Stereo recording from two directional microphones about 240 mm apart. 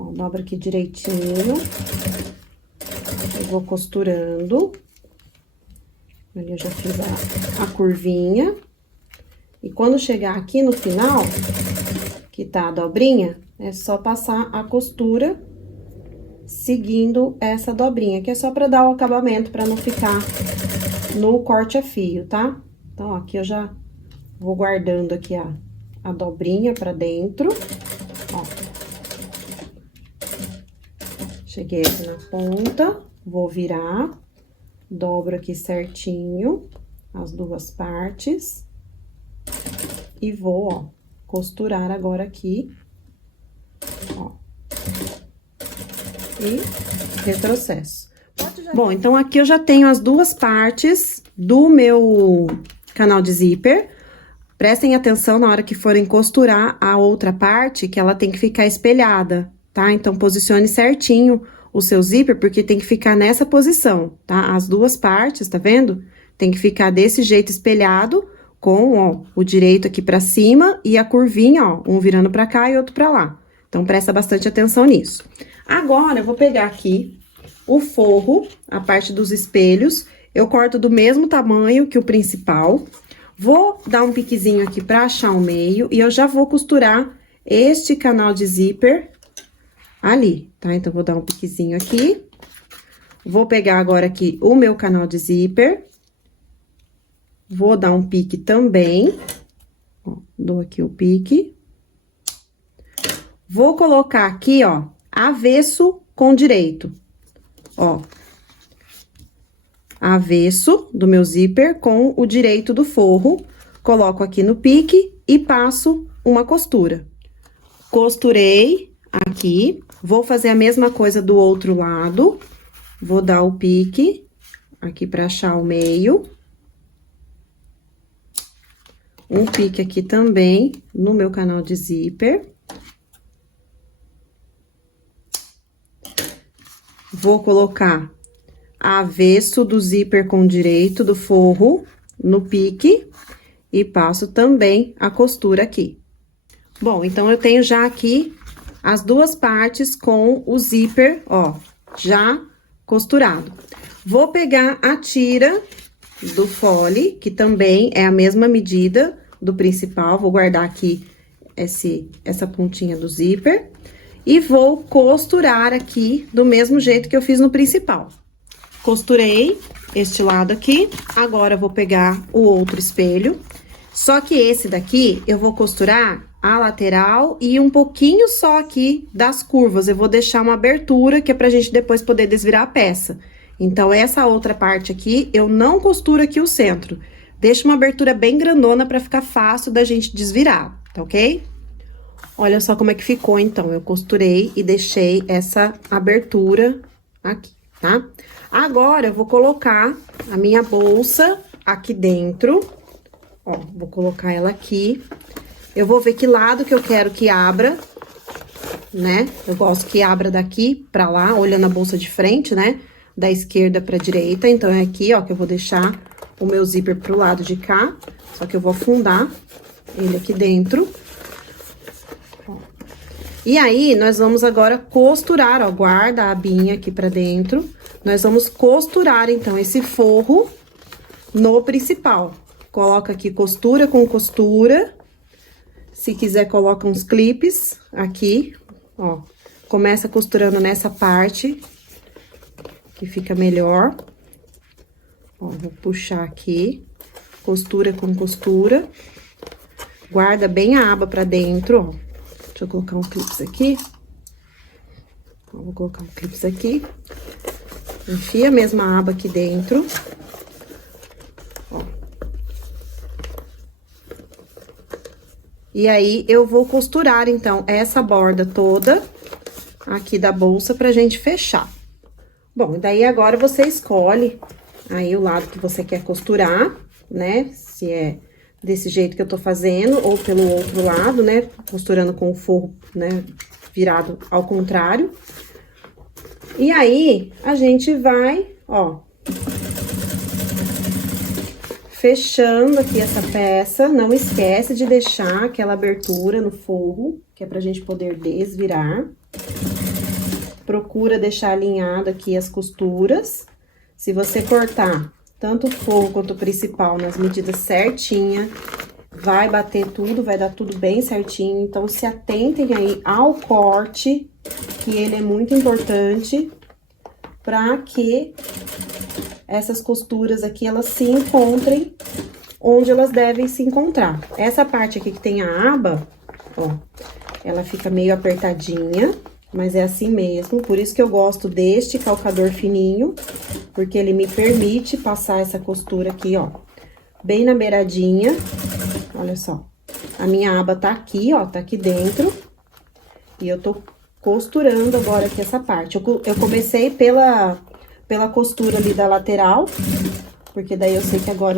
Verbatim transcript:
Ó, dobra aqui direitinho. Eu vou costurando. Ali eu já fiz a, a curvinha. E quando chegar aqui no final, que tá a dobrinha, é só passar a costura seguindo essa dobrinha, que é só pra dar o acabamento, pra não ficar no corte a fio, tá? Então, ó, aqui eu já vou guardando aqui a, a dobrinha pra dentro, ó. Cheguei aqui na ponta, vou virar, dobro aqui certinho as duas partes. E vou, ó, costurar agora aqui, ó, e retrocesso. Bom, então aqui eu já tenho as duas partes do meu canal de zíper. Prestem atenção na hora que forem costurar a outra parte, que ela tem que ficar espelhada, tá? Então, posicione certinho o seu zíper, porque tem que ficar nessa posição, tá? As duas partes, tá vendo? Tem que ficar desse jeito espelhado, com, ó, o direito aqui pra cima e a curvinha, ó, um virando pra cá e outro pra lá. Então, presta bastante atenção nisso. Agora, eu vou pegar aqui o forro, a parte dos espelhos, eu corto do mesmo tamanho que o principal. Vou dar um piquezinho aqui pra achar o meio e eu já vou costurar este canal de zíper ali, tá? Então, vou dar um piquezinho aqui. Vou pegar agora aqui o meu canal de zíper. Vou dar um pique também, ó, dou aqui o pique. Vou colocar aqui, ó, avesso com direito, ó. Avesso do meu zíper com o direito do forro. Coloco aqui no pique e passo uma costura. Costurei aqui, vou fazer a mesma coisa do outro lado. Vou dar o pique aqui pra achar o meio. Um pique aqui também no meu canal de zíper. Vou colocar avesso do zíper com direito do forro no pique e passo também a costura aqui. Bom, então eu tenho já aqui as duas partes com o zíper, ó, já costurado. Vou pegar a tira do fole, que também é a mesma medida do principal, vou guardar aqui esse, essa pontinha do zíper. E vou costurar aqui do mesmo jeito que eu fiz no principal. Costurei este lado aqui, agora eu vou pegar o outro espelho. Só que esse daqui, eu vou costurar a lateral e um pouquinho só aqui das curvas. Eu vou deixar uma abertura, que é pra gente depois poder desvirar a peça. Então, essa outra parte aqui, eu não costuro aqui o centro. Deixa uma abertura bem grandona pra ficar fácil da gente desvirar, tá ok? Olha só como é que ficou, então. Eu costurei e deixei essa abertura aqui, tá? Agora, eu vou colocar a minha bolsa aqui dentro. Ó, vou colocar ela aqui. Eu vou ver que lado que eu quero que abra, né? Eu gosto que abra daqui pra lá, olhando a bolsa de frente, né? Da esquerda pra direita. Então, é aqui, ó, que eu vou deixar o meu zíper pro lado de cá. Só que eu vou afundar ele aqui dentro. Ó. E aí, nós vamos agora costurar, ó, guarda a abinha aqui pra dentro. Nós vamos costurar, então, esse forro no principal. Coloca aqui costura com costura. Se quiser, coloca uns clipes aqui, ó. Começa costurando nessa parte, que fica melhor. Ó, vou puxar aqui, costura com costura. Guarda bem a aba pra dentro, ó. Deixa eu colocar uns clipes aqui. Ó, vou colocar uns clipes aqui. Enfia a mesma aba aqui dentro. Ó. E aí, eu vou costurar, então, essa borda toda aqui da bolsa pra gente fechar. Bom, daí agora você escolhe aí o lado que você quer costurar, né? Se é desse jeito que eu tô fazendo, ou pelo outro lado, né? Costurando com o forro, né? Virado ao contrário. E aí, a gente vai, ó, fechando aqui essa peça. Não esquece de deixar aquela abertura no forro, que é pra gente poder desvirar. Procura deixar alinhado aqui as costuras. Se você cortar tanto o forro quanto o principal nas medidas certinha, vai bater tudo, vai dar tudo bem certinho. Então, se atentem aí ao corte, que ele é muito importante, para que essas costuras aqui, elas se encontrem onde elas devem se encontrar. Essa parte aqui que tem a aba, ó, ela fica meio apertadinha, mas é assim mesmo. Por isso que eu gosto deste calcador fininho, porque ele me permite passar essa costura aqui, ó, bem na beiradinha. Olha só, a minha aba tá aqui, ó, tá aqui dentro, e eu tô costurando agora aqui essa parte. Eu, eu comecei pela, pela costura ali da lateral, porque daí eu sei que agora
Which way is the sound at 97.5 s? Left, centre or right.
Left.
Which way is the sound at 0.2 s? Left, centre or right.
Right.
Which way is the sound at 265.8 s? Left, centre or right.
Right.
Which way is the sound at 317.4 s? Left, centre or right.
Right.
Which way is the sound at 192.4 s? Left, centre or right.
Right.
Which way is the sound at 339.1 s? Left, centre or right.
Right.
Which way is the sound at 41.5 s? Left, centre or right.
Right.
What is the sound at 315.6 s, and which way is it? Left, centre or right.
Speech, right.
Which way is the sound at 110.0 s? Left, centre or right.
Left.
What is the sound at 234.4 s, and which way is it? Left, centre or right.
Speech, right.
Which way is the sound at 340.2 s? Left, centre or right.
Right.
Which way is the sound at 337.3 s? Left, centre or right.
Right.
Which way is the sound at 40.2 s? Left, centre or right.
Right.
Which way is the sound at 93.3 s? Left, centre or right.
Left.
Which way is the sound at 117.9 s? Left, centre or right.
Left.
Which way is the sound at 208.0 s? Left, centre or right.
Centre.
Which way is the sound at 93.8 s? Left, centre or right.
Left.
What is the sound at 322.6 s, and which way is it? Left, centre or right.
Speech, right.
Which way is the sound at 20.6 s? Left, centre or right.
Centre.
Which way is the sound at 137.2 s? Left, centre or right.
Left.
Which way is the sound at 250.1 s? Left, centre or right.
Right.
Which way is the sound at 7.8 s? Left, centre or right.
Right.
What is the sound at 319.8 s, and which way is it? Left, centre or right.
Speech, right.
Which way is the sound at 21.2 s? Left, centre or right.
Right.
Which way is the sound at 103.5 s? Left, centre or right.
Left.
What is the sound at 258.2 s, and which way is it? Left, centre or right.
Speech, right.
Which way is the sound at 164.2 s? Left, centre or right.
Left.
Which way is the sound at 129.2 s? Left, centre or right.
Left.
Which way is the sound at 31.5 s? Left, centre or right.
Right.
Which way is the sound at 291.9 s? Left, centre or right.
Right.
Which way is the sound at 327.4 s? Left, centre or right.
Right.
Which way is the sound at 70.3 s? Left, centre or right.
Left.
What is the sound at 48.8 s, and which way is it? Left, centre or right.
Speech, left.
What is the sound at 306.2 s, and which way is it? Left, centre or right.
Speech, right.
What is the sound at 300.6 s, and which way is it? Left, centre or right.
Speech, right.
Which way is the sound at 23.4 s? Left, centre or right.
Right.